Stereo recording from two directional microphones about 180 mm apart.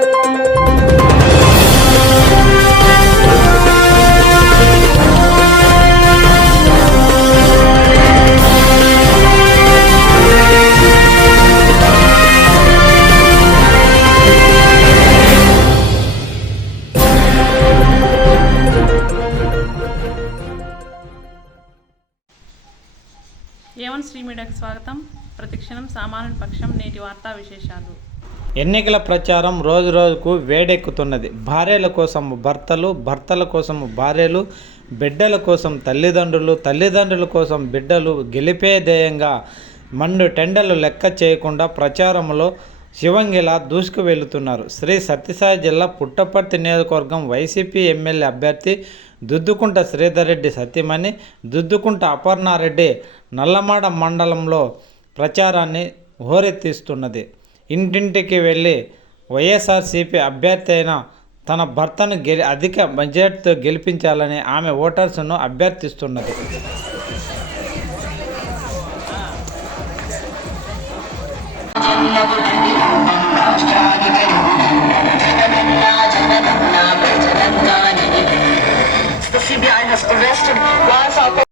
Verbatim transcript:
A1 Shri మీడియాకి స్వాగతం. ప్రతిక్షణం సామాన్య పక్షం. నేటి వార్తా విశేషాలు. ఎన్నికల ప్రచారం రోజు రోజుకు వేడెక్కుతున్నది. భార్యల కోసం భర్తలు, భర్తల కోసం భార్యలు, బిడ్డల కోసం తల్లిదండ్రులు, తల్లిదండ్రుల కోసం బిడ్డలు గెలిపే ధ్యేయంగా మండు టెండర్లు లెక్క చేయకుండా ప్రచారంలో శివంగిలా దూసుకు వెళుతున్నారు. శ్రీ సత్యసాయి జిల్లా పుట్టపర్తి నియోజకవర్గం వైసీపీ ఎమ్మెల్యే అభ్యర్థి దుద్దుకుంట శ్రీధర్ రెడ్డి సతీమణి దుద్దుకుంట అపర్ణారెడ్డి నల్లమాడ మండలంలో ప్రచారాన్ని హోరెత్తిస్తున్నది. ఇంటింటికి వెళ్ళి వైఎస్ఆర్సీపీ అభ్యర్థి అయిన తన భర్తను గెలి అధిక బడ్జెట్తో గెలిపించాలని ఆమె ఓటర్స్ను అభ్యర్థిస్తున్నది. The C B I has arrested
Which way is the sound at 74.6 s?
60° left (ahead or behind).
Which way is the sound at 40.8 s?
35° right (ahead or behind).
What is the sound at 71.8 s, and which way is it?
Music, 35° left (ahead or behind).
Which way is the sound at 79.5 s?
90° left.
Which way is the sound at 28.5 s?
35° right (ahead or behind).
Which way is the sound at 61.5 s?
35° right (ahead or behind).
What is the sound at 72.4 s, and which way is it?
Music, 10° left (ahead or behind).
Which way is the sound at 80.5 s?
65° left (ahead or behind).